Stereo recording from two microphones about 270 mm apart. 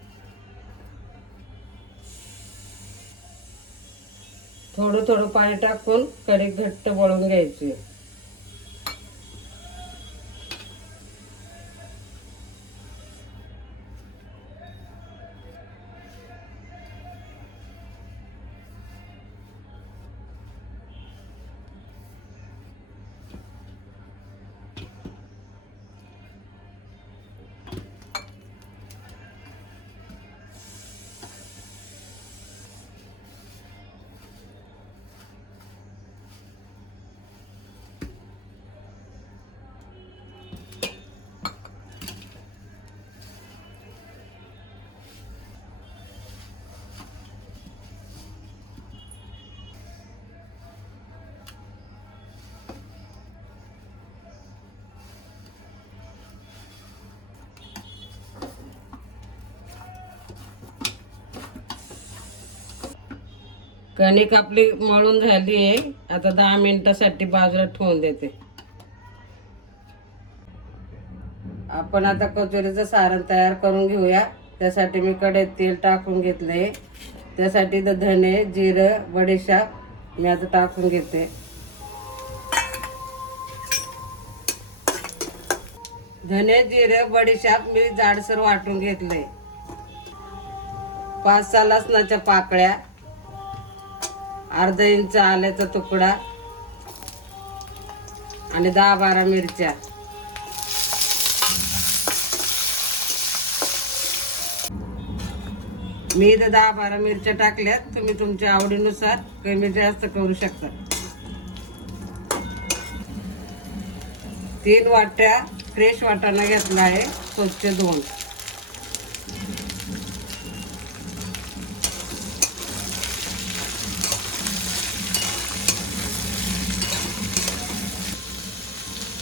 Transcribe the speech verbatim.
थोडं थोडं पाणी टाकून कणिक घट्ट मळून घ्यायची. कणिक आपली मळून झाली आहे. आता दहा मिनिटासाठी बाजूला ठेवून देते. आपण आता कचोरीचं सारण तयार करून घेऊया. त्यासाठी मी कढईत तेल टाकून घेतले. त्यासाठी तर धने, जिरं, बडीशेप मी आता टाकून घेते. धने, जिरं, बडीशेप मी जाडसर वाटून घेतले. पाच सहा लसणाच्या पाकळ्या, अर्धा इंच आल्याचा तुकडा आणि दहा बारा मिरच्या. मी इथं दहा बारा मिरच्या टाकल्यात. तुम्ही तुमच्या आवडीनुसार कमी जास्त करू शकता. तीन वाट्या फ्रेश वाटाणा घेतला आहे, स्वच्छ धुवून.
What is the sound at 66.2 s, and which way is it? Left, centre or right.
Speech, centre.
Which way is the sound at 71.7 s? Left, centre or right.
Right.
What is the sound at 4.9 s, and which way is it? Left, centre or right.
Speech, right.